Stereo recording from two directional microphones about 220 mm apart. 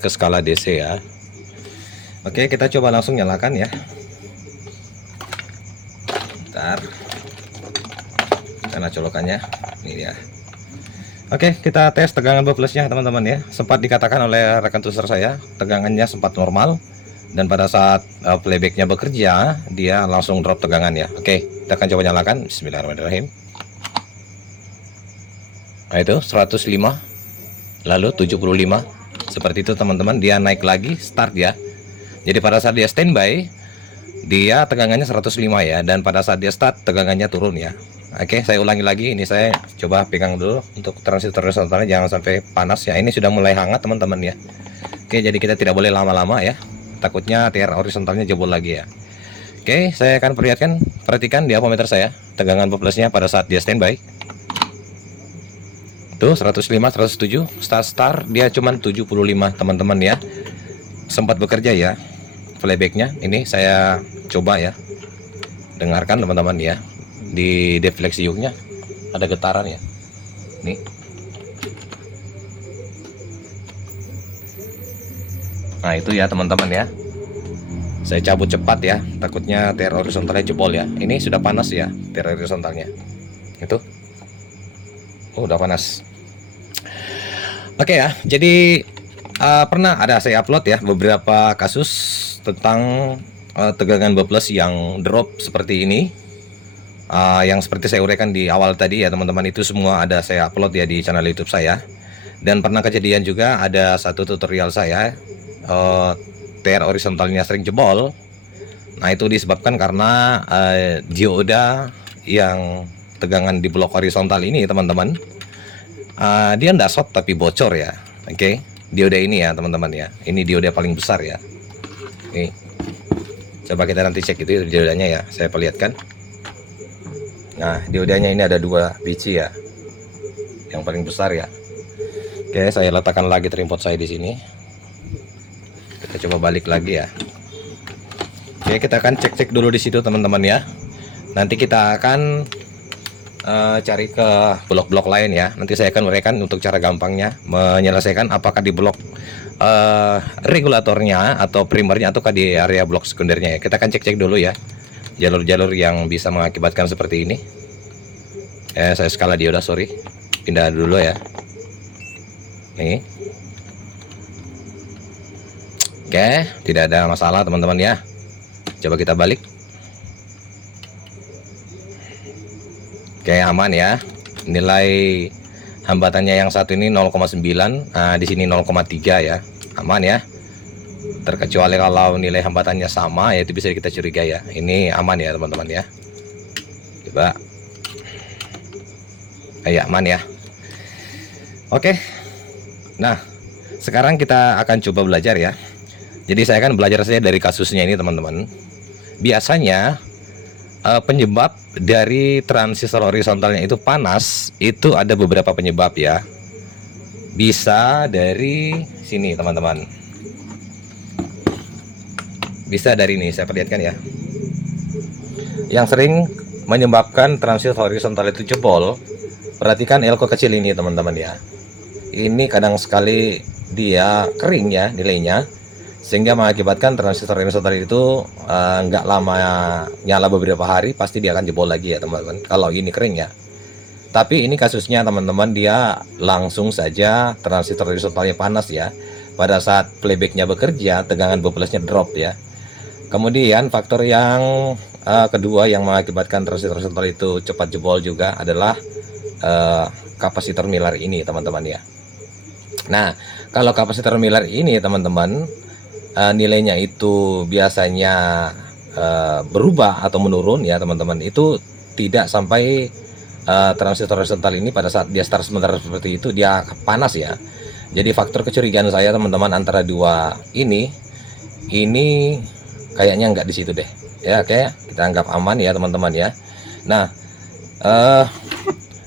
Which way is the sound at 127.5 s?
10° right (ahead or behind).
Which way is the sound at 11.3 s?
50° left (ahead or behind).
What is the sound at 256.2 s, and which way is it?
Speech, 20° right (ahead or behind).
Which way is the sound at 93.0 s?
45° left (ahead or behind).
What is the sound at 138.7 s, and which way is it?
Speech, 40° left (ahead or behind).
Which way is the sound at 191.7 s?
45° left (ahead or behind).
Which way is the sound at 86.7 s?
40° left (ahead or behind).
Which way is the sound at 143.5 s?
50° left (ahead or behind).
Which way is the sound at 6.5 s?
50° left (ahead or behind).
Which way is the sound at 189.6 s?
45° left (ahead or behind).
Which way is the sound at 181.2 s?
45° left (ahead or behind).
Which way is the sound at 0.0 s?
40° left (ahead or behind).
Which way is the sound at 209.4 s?
45° left (ahead or behind).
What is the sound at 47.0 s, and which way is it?
Speech, 50° left (ahead or behind).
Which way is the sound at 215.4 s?
20° right (ahead or behind).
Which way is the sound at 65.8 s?
40° left (ahead or behind).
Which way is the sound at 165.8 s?
45° left (ahead or behind).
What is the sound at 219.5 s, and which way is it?
A man's voice, 15° right (ahead or behind).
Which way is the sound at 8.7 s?
50° left (ahead or behind).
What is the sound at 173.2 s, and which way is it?
Speech, 45° left (ahead or behind).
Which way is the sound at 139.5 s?
40° left (ahead or behind).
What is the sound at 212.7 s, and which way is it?
Speech, 50° left (ahead or behind).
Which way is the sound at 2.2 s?
50° left (ahead or behind).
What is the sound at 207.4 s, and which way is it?
A man's voice, 45° left (ahead or behind).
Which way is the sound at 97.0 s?
45° left (ahead or behind).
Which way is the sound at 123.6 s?
45° left (ahead or behind).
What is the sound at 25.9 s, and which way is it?
Speech, 35° left (ahead or behind).